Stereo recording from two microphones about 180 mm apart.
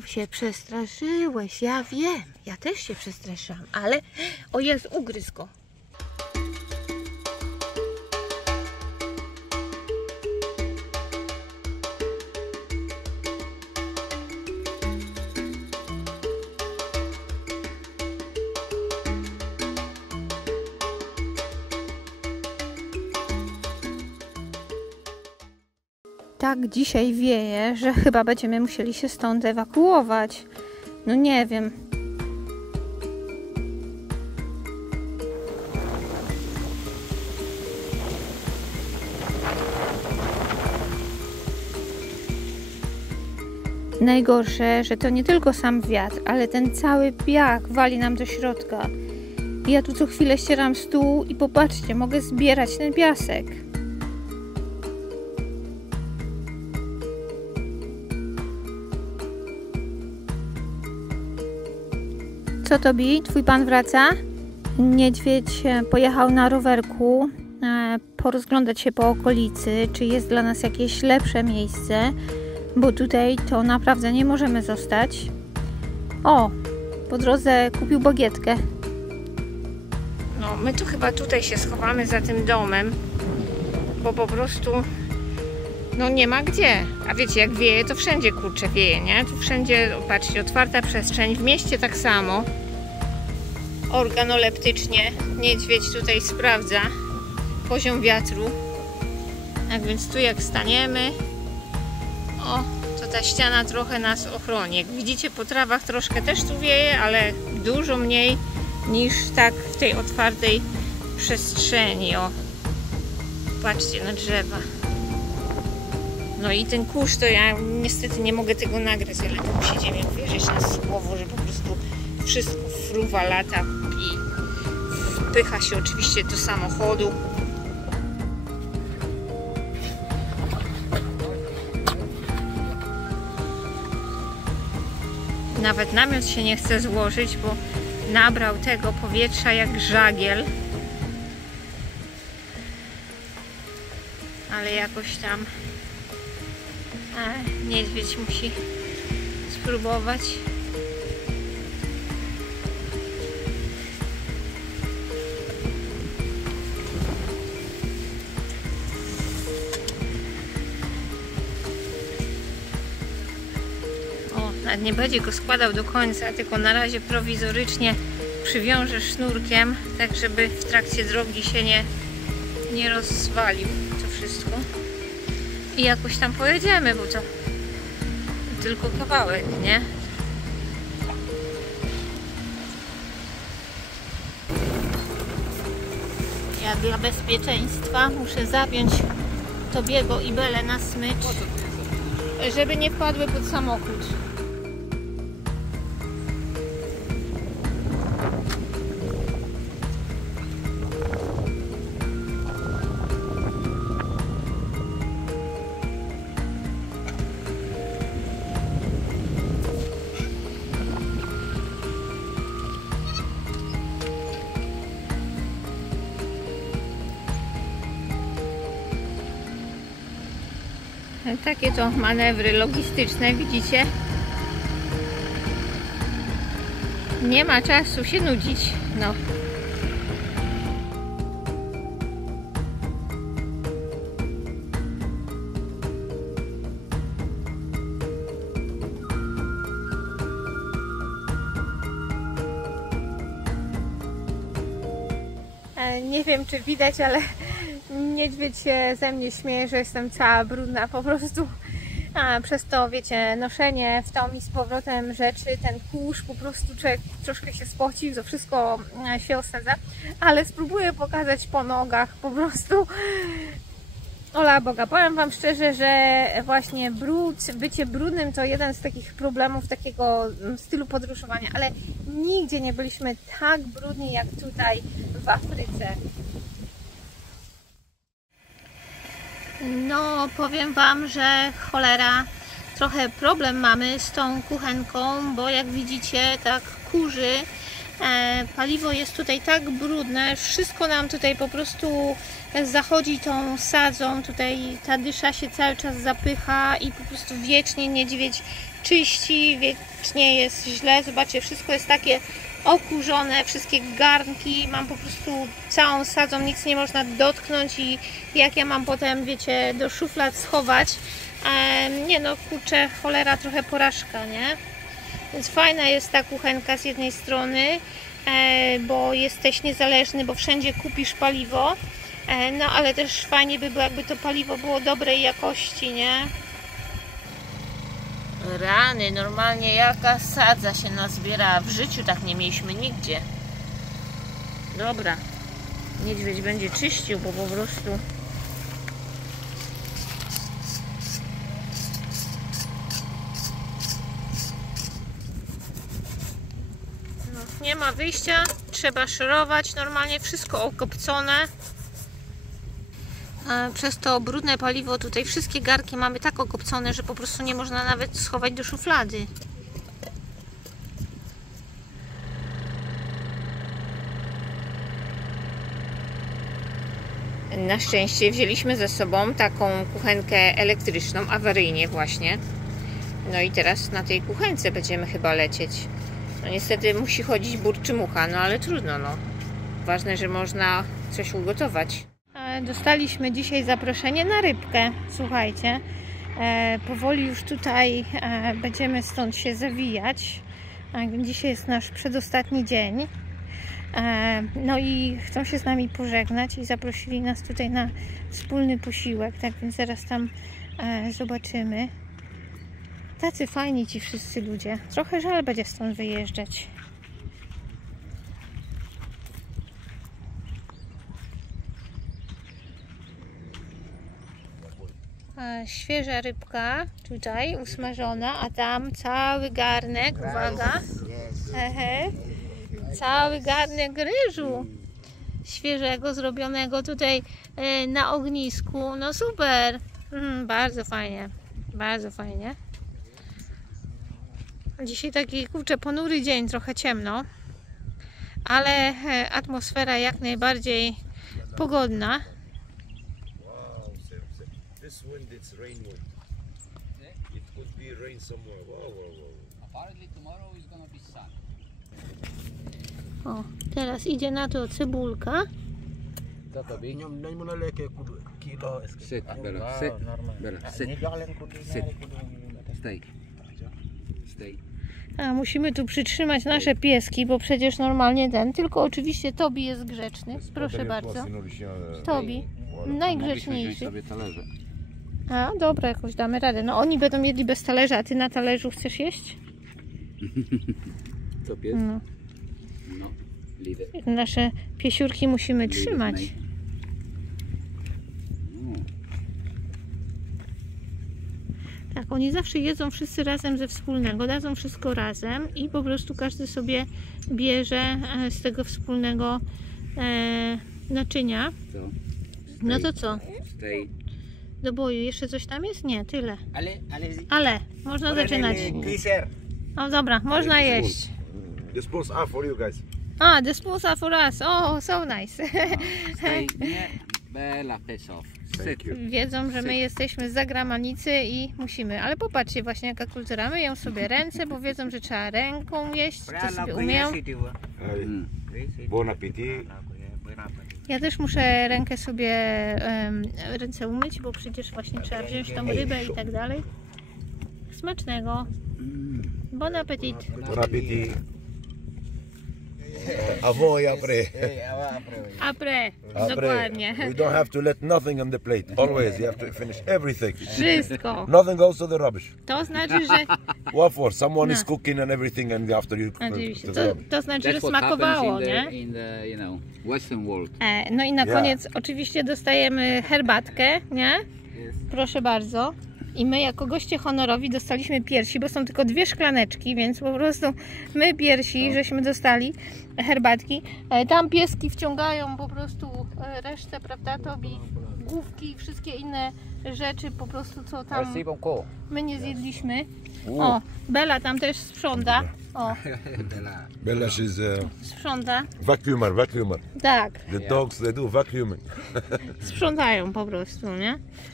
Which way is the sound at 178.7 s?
10° right (ahead or behind).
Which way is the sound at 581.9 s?
5° left (ahead or behind).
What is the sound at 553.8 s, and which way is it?
Speech, 50° right (ahead or behind).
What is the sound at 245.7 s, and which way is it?
Speech, 15° right (ahead or behind).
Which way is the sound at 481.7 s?
15° right (ahead or behind).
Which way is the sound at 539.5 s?
10° right (ahead or behind).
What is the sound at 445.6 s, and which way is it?
Boat, 90° right.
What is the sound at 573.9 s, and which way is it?
Speech, 5° left (ahead or behind).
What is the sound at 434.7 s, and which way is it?
A woman's voice, centre (ahead or behind).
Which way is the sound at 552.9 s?
45° left (ahead or behind).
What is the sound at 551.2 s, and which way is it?
A man's voice, 35° right (ahead or behind).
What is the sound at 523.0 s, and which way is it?
Speech, 15° right (ahead or behind).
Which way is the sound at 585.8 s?
60° left (ahead or behind).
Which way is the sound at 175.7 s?
10° right (ahead or behind).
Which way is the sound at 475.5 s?
10° right (ahead or behind).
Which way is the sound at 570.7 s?
15° right (ahead or behind).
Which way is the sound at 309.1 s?
Centre (ahead or behind).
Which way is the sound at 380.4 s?
Centre (ahead or behind).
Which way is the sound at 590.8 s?
20° left (ahead or behind).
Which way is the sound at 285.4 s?
Centre (ahead or behind).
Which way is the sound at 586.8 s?
65° right (ahead or behind).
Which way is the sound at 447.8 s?
75° right (ahead or behind).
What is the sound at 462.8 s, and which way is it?
Speech, 70° left (ahead or behind).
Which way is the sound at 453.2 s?
5° right (ahead or behind).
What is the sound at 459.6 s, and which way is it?
Speech, 20° left (ahead or behind).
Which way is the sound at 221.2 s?
10° right (ahead or behind).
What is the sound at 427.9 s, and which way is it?
A woman's voice, 5° right (ahead or behind).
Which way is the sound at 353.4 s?
Centre (ahead or behind).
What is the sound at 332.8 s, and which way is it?
Vehicle, 10° right (ahead or behind).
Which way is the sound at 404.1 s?
15° right (ahead or behind).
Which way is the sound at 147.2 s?
5° right (ahead or behind).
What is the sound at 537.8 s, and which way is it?
Speech, 10° right (ahead or behind).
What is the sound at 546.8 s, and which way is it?
Speech, 5° right (ahead or behind).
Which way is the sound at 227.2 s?
10° right (ahead or behind).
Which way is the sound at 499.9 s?
10° right (ahead or behind).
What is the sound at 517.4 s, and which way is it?
Speech, 40° left (ahead or behind).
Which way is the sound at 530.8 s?
15° right (ahead or behind).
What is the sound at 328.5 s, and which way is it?
Speech, centre (ahead or behind).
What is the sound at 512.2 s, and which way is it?
A woman's voice, 20° right (ahead or behind).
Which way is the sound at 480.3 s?
50° left (ahead or behind).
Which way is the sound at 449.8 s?
50° right (ahead or behind).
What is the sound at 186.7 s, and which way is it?
Speech, 5° right (ahead or behind).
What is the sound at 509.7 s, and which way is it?
Speech, 10° right (ahead or behind).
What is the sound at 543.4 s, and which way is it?
Speech, 60° right (ahead or behind).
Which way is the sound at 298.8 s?
45° right (ahead or behind).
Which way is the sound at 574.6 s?
15° right (ahead or behind).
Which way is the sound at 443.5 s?
70° right (ahead or behind).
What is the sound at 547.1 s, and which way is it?
A man's voice, 45° right (ahead or behind).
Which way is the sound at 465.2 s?
10° right (ahead or behind).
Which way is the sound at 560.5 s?
10° right (ahead or behind).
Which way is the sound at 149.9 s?
5° right (ahead or behind).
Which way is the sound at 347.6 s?
Centre (ahead or behind).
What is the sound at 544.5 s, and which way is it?
Speech, 35° left (ahead or behind).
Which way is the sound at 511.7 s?
40° right (ahead or behind).